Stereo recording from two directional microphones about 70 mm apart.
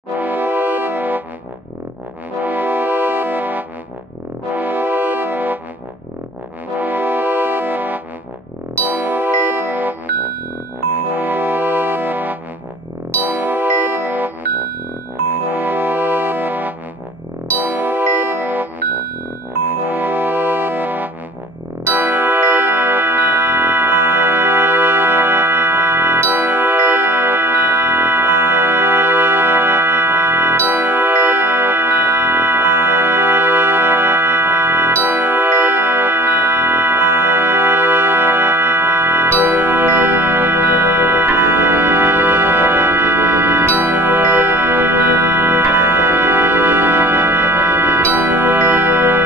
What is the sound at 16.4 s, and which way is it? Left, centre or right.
Music, right.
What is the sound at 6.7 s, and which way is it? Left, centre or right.
Brass instrument, right.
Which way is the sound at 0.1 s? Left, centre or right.
Right.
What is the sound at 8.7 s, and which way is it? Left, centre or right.
Ding, right.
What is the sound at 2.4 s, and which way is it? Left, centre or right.
Brass instrument, right.